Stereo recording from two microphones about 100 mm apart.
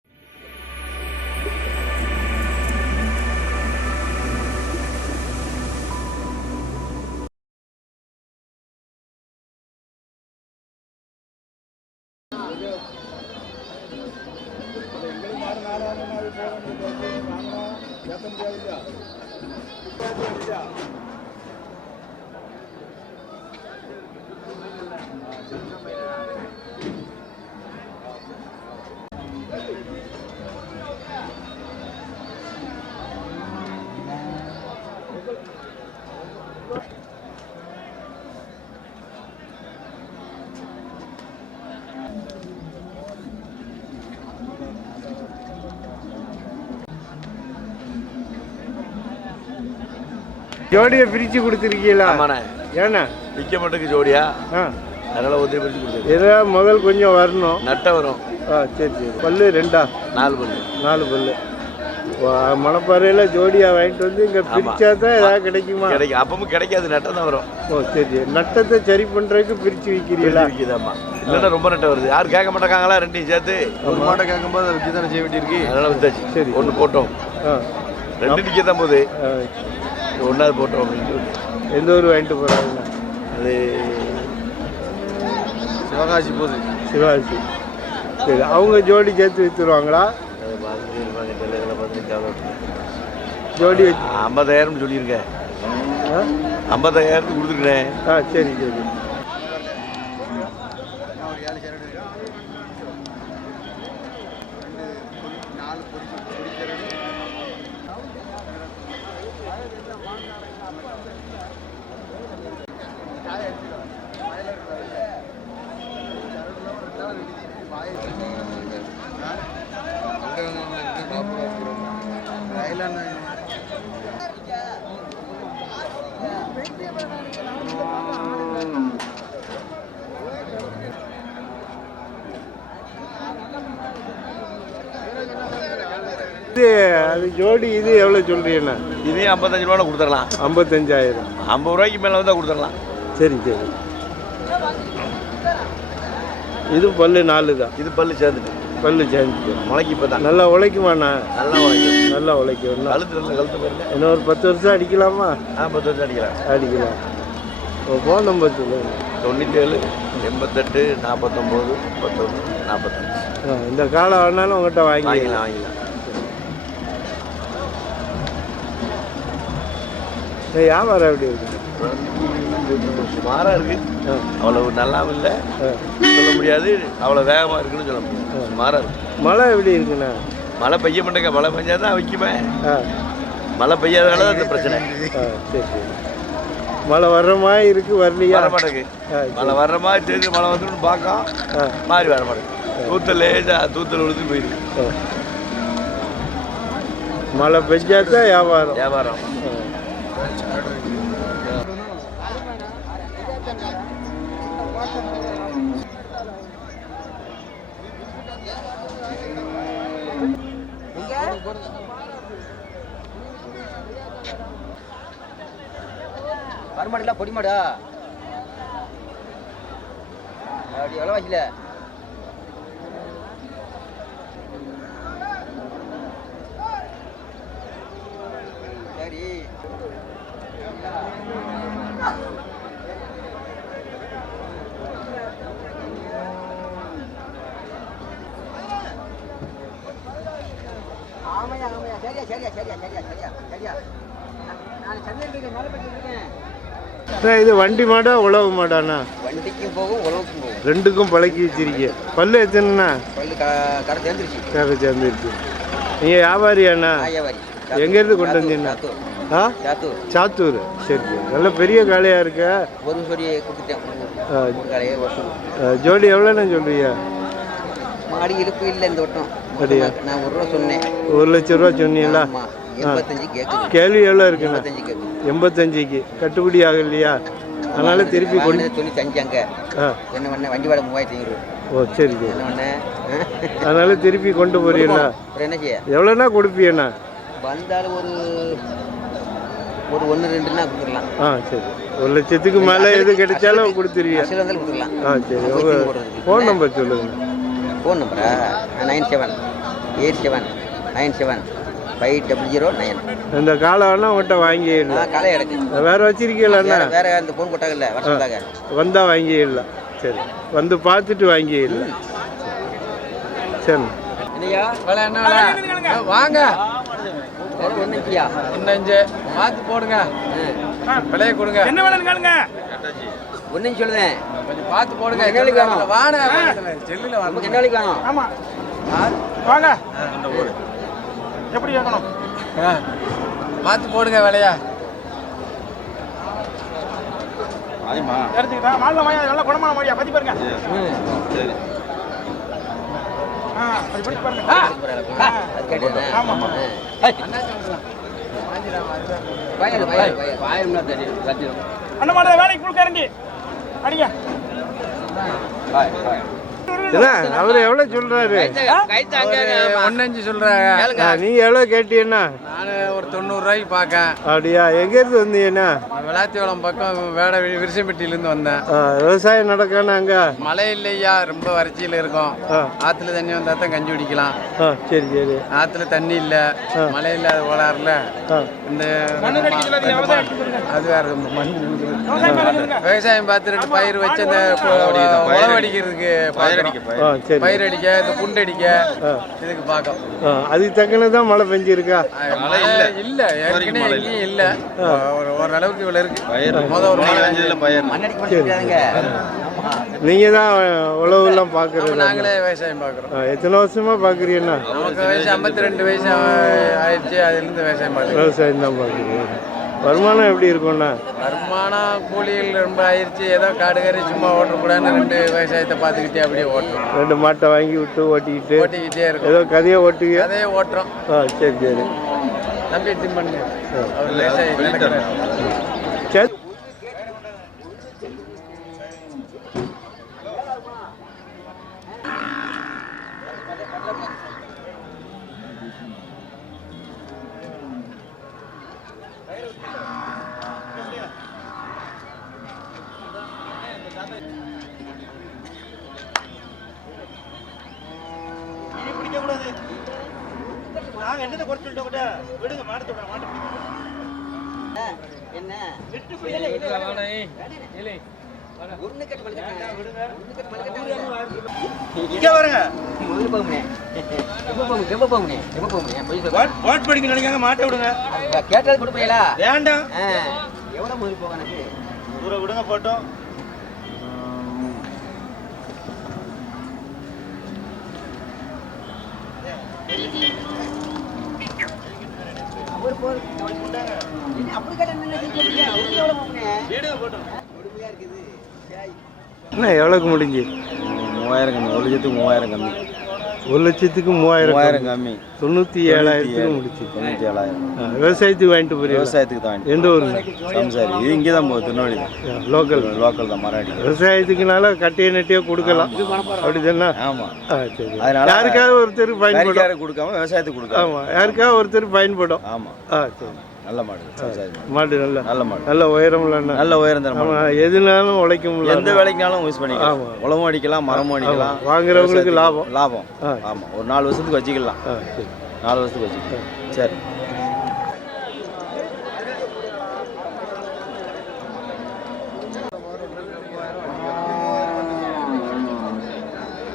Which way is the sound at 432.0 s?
15° left (ahead or behind).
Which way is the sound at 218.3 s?
15° left (ahead or behind).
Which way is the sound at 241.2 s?
15° left (ahead or behind).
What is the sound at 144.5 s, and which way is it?
Vehicle, 15° left (ahead or behind).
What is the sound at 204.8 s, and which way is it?
Cattle, 10° left (ahead or behind).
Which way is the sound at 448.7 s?
15° left (ahead or behind).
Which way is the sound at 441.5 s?
15° left (ahead or behind).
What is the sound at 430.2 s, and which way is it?
Chatter, 10° left (ahead or behind).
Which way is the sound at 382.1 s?
15° left (ahead or behind).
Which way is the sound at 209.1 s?
10° left (ahead or behind).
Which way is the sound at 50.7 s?
20° left (ahead or behind).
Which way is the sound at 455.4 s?
10° left (ahead or behind).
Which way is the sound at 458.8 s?
10° left (ahead or behind).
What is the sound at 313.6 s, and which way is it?
A man's voice, 15° left (ahead or behind).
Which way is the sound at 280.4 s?
10° left (ahead or behind).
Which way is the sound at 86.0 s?
10° left (ahead or behind).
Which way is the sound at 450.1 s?
30° left (ahead or behind).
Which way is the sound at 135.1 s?
15° left (ahead or behind).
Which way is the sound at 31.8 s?
10° left (ahead or behind).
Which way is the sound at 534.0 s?
15° left (ahead or behind).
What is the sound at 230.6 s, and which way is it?
Chatter, 15° left (ahead or behind).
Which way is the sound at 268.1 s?
10° left (ahead or behind).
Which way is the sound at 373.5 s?
10° left (ahead or behind).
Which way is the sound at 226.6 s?
15° left (ahead or behind).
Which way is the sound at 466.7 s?
15° left (ahead or behind).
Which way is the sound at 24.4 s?
10° left (ahead or behind).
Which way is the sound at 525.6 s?
15° left (ahead or behind).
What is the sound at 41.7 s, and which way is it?
Vehicle, 15° left (ahead or behind).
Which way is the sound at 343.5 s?
15° left (ahead or behind).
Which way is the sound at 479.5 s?
15° left (ahead or behind).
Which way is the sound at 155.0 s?
40° left (ahead or behind).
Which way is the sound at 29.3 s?
10° left (ahead or behind).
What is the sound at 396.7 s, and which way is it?
A man's voice, 10° left (ahead or behind).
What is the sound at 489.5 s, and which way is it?
A man's voice, 15° left (ahead or behind).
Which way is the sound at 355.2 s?
15° left (ahead or behind).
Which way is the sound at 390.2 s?
15° left (ahead or behind).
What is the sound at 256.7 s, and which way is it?
Speech, 15° left (ahead or behind).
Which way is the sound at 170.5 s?
15° left (ahead or behind).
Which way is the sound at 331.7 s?
15° left (ahead or behind).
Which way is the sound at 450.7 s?
15° left (ahead or behind).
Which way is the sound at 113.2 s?
15° left (ahead or behind).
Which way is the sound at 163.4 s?
20° left (ahead or behind).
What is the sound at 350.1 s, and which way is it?
A man's voice, 15° left (ahead or behind).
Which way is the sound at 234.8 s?
15° left (ahead or behind).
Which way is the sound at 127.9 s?
20° left (ahead or behind).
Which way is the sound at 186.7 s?
15° left (ahead or behind).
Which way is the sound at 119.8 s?
10° left (ahead or behind).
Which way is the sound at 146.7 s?
15° left (ahead or behind).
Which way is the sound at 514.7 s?
20° left (ahead or behind).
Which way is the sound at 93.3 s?
15° left (ahead or behind).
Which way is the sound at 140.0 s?
10° left (ahead or behind).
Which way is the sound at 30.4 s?
10° left (ahead or behind).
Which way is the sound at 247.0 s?
15° left (ahead or behind).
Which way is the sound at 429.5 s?
10° left (ahead or behind).